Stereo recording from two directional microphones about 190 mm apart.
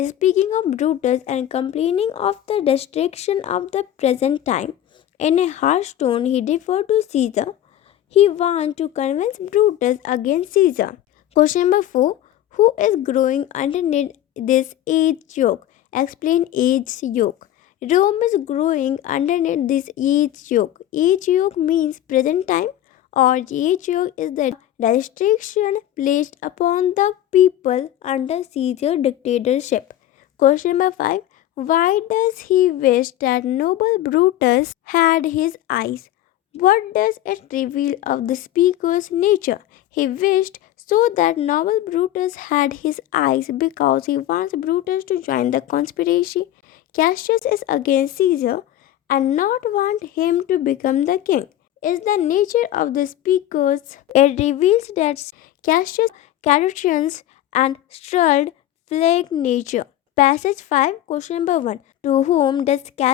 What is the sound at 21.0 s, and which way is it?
A woman's voice, 45° left (ahead or behind).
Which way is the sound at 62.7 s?
35° left (ahead or behind).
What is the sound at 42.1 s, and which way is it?
Speech, 45° left (ahead or behind).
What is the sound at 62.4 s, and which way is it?
A woman's voice, 25° left (ahead or behind).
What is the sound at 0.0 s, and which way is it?
A woman's voice, 40° left (ahead or behind).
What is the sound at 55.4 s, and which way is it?
A woman's voice, 50° left (ahead or behind).